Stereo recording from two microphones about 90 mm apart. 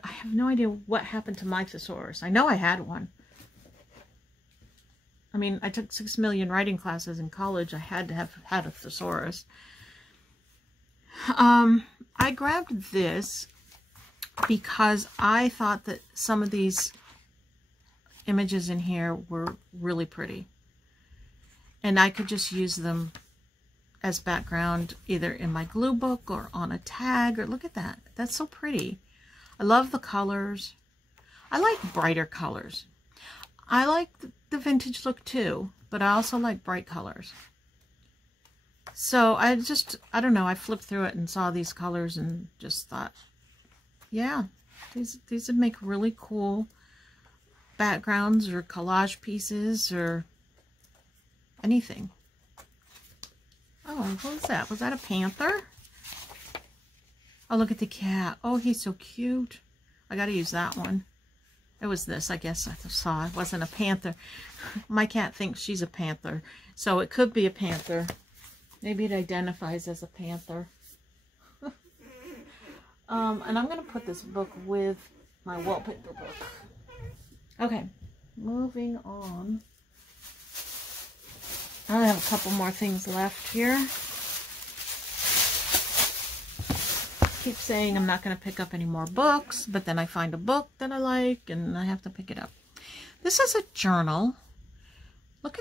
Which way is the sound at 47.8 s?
Centre (ahead or behind).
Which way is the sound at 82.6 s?
5° left (ahead or behind).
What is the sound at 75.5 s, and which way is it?
Speech, centre (ahead or behind).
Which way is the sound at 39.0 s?
Centre (ahead or behind).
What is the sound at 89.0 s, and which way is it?
Speech, 15° right (ahead or behind).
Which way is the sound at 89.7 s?
Centre (ahead or behind).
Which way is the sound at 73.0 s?
5° right (ahead or behind).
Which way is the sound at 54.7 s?
Centre (ahead or behind).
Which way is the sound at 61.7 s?
Centre (ahead or behind).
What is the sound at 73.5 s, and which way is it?
Speech, 20° right (ahead or behind).